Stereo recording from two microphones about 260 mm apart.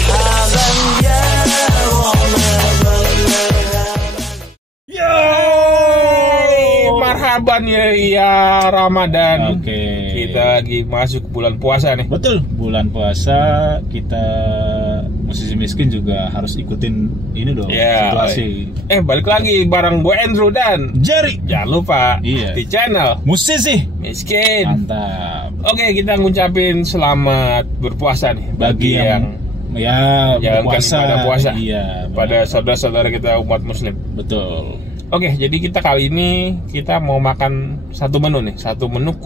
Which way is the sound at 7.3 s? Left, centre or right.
Centre.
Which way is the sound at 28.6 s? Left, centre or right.
Centre.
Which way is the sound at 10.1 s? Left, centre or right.
Centre.